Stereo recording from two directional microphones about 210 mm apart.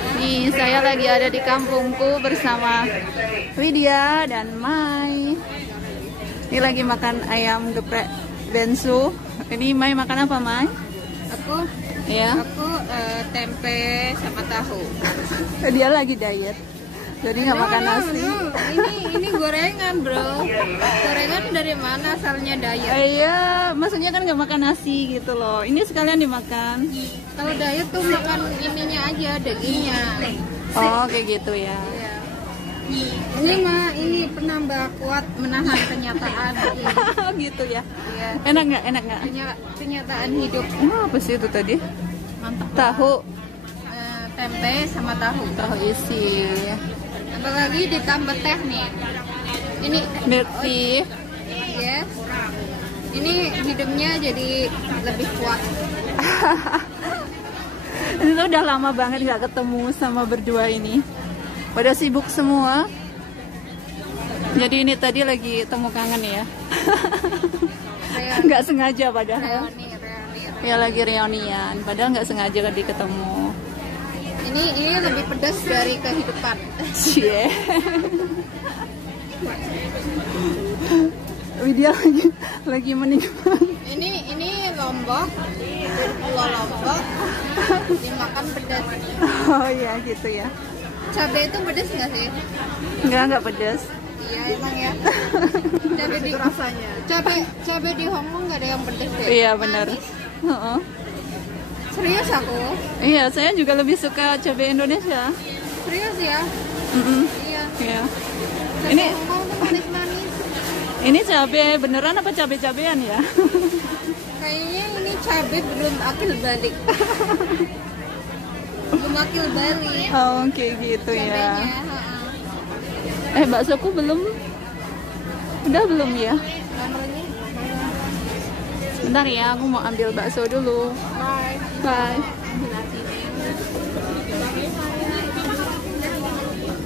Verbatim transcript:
Nih, saya lagi ada di kampungku bersama Widya dan Mai. Ini lagi makan ayam geprek bensu. Ini Mai makan apa, Mai? Aku, ya. Aku uh, tempe sama tahu. Dia lagi diet, jadi nggak no, makan no, nasi. No. Ini ini gorengan, bro. Gorengan dari mana asalnya diet? Iya, eh, maksudnya kan nggak makan nasi gitu loh. Ini sekalian dimakan. Kalau diet tuh makan ininya aja, dagingnya. Oh, kayak gitu ya. Iya. Ini mah ini penambah kuat menahan kenyataan. Gitu ya. Iya. Enak nggak? Enak nggak? Kenyataan hidup. Oh, apa sih itu tadi? Mantap. Tahu. Uh, tempe sama tahu. Tahu isi. Apalagi ditambah teh nih. Ini milk tea. Yes. Ini hidupnya jadi lebih kuat. Ini tuh udah lama banget nggak ketemu sama berdua ini. Pada sibuk semua. Jadi ini tadi lagi temu kangen ya. Nggak sengaja padahal. Reuni, reuni, reuni. Ya lagi reunian. Padahal nggak sengaja tadi ketemu. Ini ini lebih pedas dari kehidupan. Cie. Widya lagi lagi menikmati. Ini ini lombok, dari pulau Lombok, dimakan pedas. Oh iya gitu ya. Cabai itu pedas nggak sih? Enggak nggak pedas. Iya emang ya. Cabai di rasanya. Cabai cabai di Hongkong nggak ada yang pedas deh. Iya benar. Uh -uh. Serius aku? Iya saya juga lebih suka cabai Indonesia. Serius ya? Mm -mm. Iya. Iya. Cabai ini Hongkong tuh manis-manis. Ini cabai beneran apa cabai-cabean ya? Kayaknya ini cabai belum akil balik. Belum akil balik. Oh, oke okay, gitu cabainya, ya. Ha-ha. Eh, baksoku belum. Udah belum ya? Nomornya. Bentar ya, aku mau ambil bakso dulu. Bye. Bye.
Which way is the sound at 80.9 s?
25° left (ahead or behind).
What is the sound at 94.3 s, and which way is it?
Speech, 10° right (ahead or behind).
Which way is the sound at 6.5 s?
10° left (ahead or behind).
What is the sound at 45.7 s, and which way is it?
A woman's voice, 20° left (ahead or behind).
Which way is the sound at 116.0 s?
10° right (ahead or behind).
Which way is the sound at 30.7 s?
10° left (ahead or behind).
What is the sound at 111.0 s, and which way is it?
A woman's voice, 30° left (ahead or behind).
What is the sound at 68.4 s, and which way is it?
Speech, 35° left (ahead or behind).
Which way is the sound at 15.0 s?
15° left (ahead or behind).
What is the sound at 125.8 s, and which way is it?
A woman's voice, 5° left (ahead or behind).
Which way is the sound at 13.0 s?
5° right (ahead or behind).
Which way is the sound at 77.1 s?
30° left (ahead or behind).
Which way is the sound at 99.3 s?
20° left (ahead or behind).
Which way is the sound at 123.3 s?
Centre (ahead or behind).